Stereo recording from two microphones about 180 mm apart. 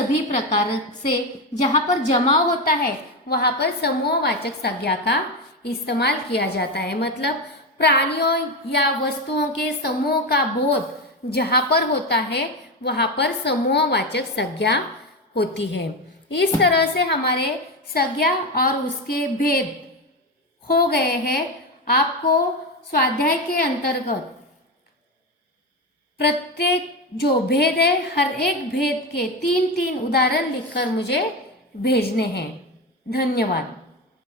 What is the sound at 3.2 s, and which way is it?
A woman's voice, 60° left (ahead or behind).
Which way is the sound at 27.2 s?
65° left (ahead or behind).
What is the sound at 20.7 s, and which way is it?
A woman's voice, 60° left (ahead or behind).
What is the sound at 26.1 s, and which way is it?
Music, 65° left (ahead or behind).